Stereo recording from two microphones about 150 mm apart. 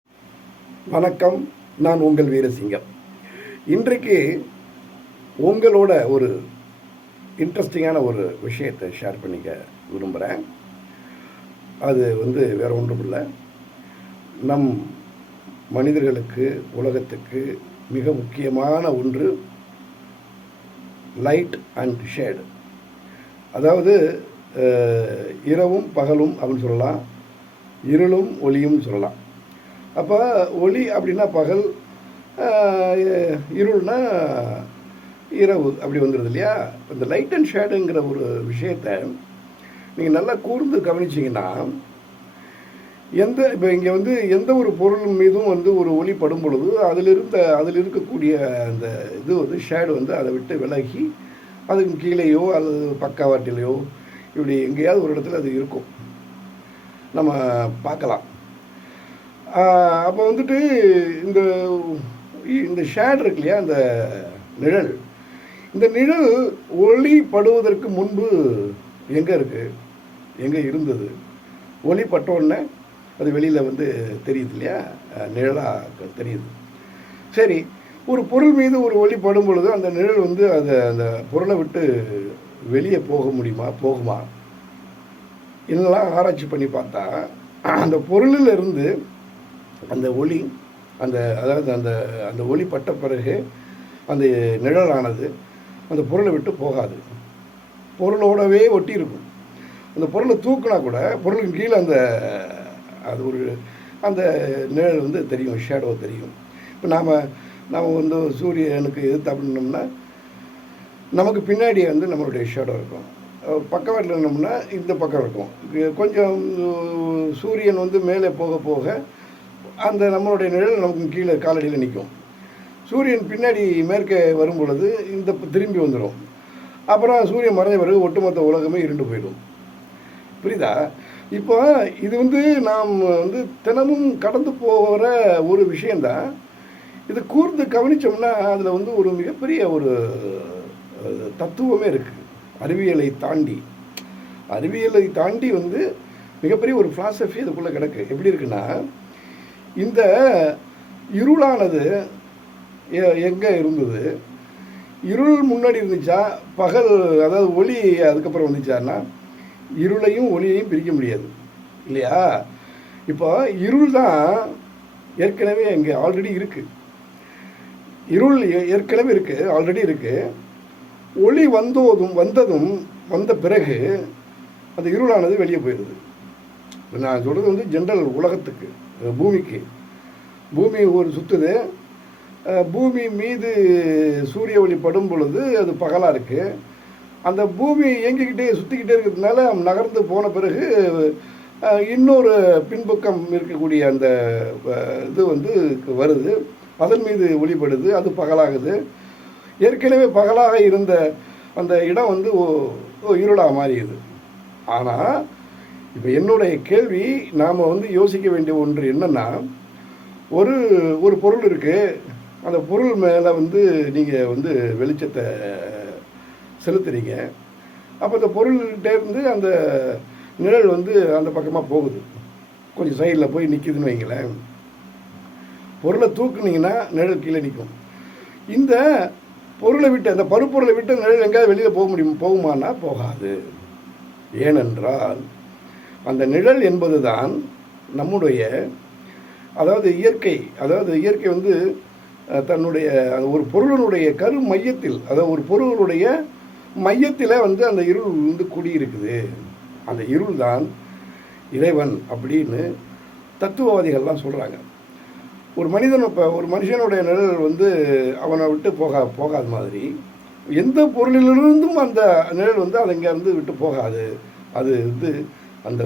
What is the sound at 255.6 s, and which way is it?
A man's voice, 10° right (ahead or behind).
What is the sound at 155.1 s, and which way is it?
A man's voice, 5° right (ahead or behind).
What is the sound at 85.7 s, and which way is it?
Speech, 5° right (ahead or behind).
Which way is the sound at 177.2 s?
5° right (ahead or behind).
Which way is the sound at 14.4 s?
10° right (ahead or behind).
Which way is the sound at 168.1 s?
5° right (ahead or behind).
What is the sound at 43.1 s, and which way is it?
A man's voice, 10° right (ahead or behind).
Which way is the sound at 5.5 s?
10° right (ahead or behind).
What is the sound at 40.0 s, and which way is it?
A man's voice, 10° right (ahead or behind).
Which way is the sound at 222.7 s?
10° right (ahead or behind).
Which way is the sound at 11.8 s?
10° right (ahead or behind).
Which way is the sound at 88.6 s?
5° right (ahead or behind).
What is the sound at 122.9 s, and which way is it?
Speech, 5° right (ahead or behind).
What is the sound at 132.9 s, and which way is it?
Speech, 5° right (ahead or behind).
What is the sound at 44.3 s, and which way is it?
Speech, 10° right (ahead or behind).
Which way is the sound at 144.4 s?
10° right (ahead or behind).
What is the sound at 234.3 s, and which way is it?
Speech, 10° right (ahead or behind).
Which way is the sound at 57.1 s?
5° right (ahead or behind).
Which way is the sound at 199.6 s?
10° right (ahead or behind).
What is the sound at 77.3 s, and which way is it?
Speech, 5° right (ahead or behind).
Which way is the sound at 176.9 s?
5° right (ahead or behind).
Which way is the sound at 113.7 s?
Centre (ahead or behind).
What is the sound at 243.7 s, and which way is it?
A man's voice, 10° right (ahead or behind).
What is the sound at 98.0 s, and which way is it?
A man's voice, 5° right (ahead or behind).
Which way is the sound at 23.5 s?
5° right (ahead or behind).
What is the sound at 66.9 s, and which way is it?
Speech, 5° right (ahead or behind).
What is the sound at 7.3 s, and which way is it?
Speech, 10° right (ahead or behind).